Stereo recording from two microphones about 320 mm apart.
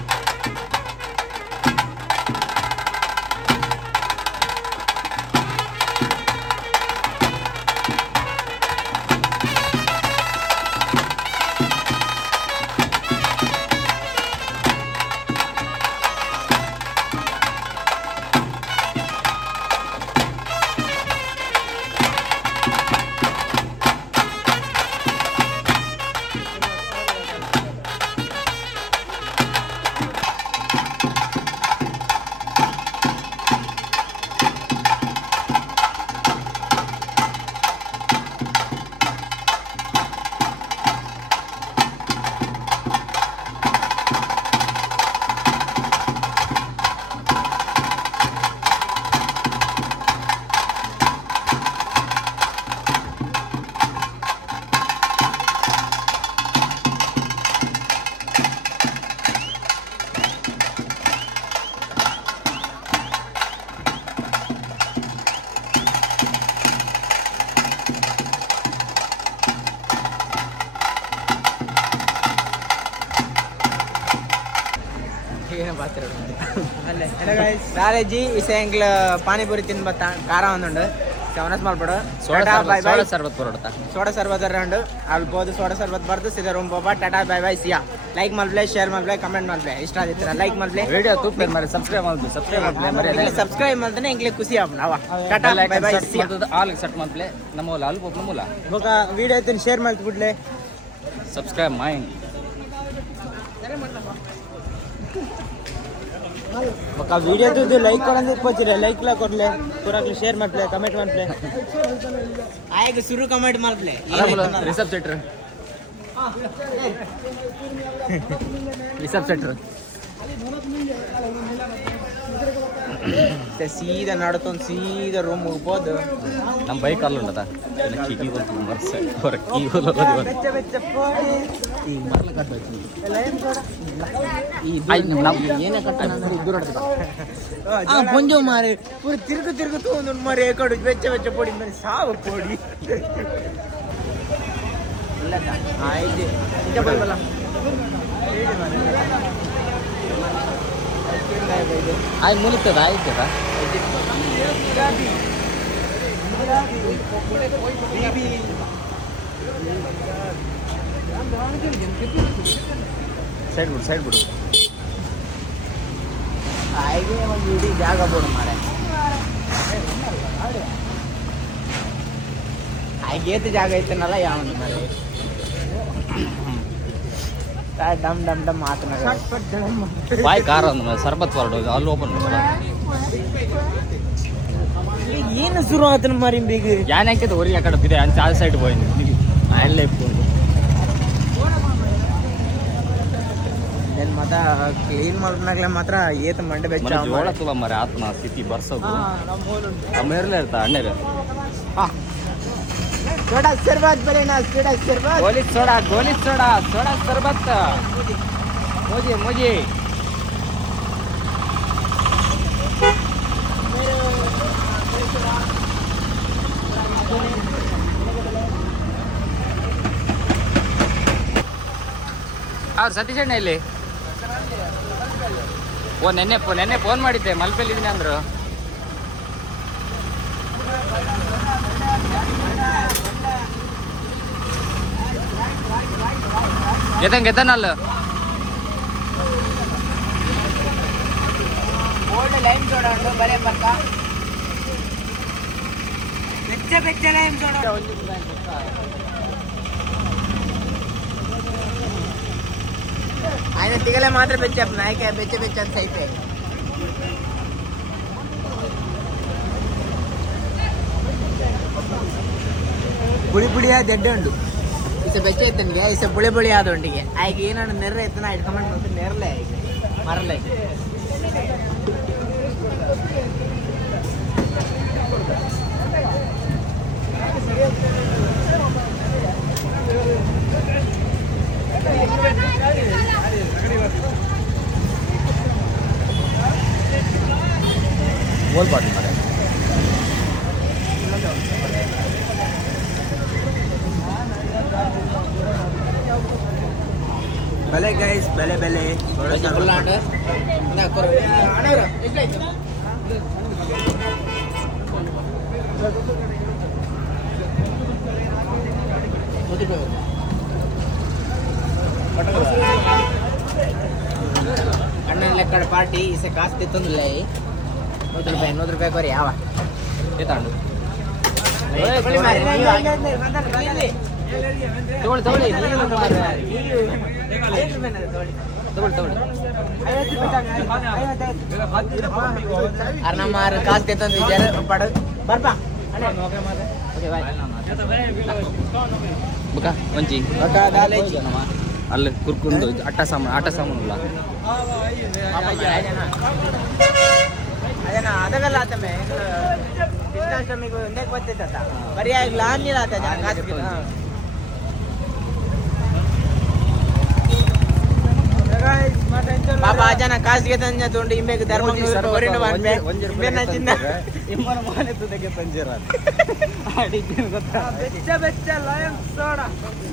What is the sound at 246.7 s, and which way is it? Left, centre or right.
Speech, right.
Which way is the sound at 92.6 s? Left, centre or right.
Centre.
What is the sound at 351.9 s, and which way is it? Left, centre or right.
Speech, centre.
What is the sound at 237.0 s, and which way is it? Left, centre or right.
Speech, centre.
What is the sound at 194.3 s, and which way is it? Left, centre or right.
Speech, centre.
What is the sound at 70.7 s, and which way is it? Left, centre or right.
Music, centre.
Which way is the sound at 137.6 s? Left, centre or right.
Centre.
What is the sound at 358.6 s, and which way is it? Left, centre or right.
Speech, centre.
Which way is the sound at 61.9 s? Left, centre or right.
Centre.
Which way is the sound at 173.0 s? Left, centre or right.
Centre.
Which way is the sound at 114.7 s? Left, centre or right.
Centre.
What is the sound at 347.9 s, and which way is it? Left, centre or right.
Vehicle, centre.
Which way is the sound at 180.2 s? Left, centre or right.
Centre.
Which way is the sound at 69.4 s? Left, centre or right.
Left.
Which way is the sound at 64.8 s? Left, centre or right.
Left.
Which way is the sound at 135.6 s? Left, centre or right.
Centre.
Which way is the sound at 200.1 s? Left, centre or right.
Centre.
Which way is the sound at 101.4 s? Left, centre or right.
Centre.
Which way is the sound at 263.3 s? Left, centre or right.
Centre.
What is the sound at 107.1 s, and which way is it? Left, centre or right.
A man's voice, centre.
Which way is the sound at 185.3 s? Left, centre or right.
Centre.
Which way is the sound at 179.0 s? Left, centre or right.
Centre.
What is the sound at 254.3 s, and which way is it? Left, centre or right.
Speech, centre.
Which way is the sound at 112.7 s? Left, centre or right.
Right.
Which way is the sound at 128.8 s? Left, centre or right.
Centre.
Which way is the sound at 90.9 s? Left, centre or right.
Centre.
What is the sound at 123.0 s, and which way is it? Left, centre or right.
Speech, centre.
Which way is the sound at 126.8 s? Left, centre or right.
Centre.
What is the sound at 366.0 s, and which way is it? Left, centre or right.
Speech, centre.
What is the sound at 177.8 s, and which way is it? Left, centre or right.
Speech, centre.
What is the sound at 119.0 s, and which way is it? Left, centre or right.
Speech, centre.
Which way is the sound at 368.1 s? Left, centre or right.
Centre.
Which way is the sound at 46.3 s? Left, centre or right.
Centre.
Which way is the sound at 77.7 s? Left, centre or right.
Centre.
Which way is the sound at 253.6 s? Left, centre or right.
Centre.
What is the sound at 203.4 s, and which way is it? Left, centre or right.
Speech, centre.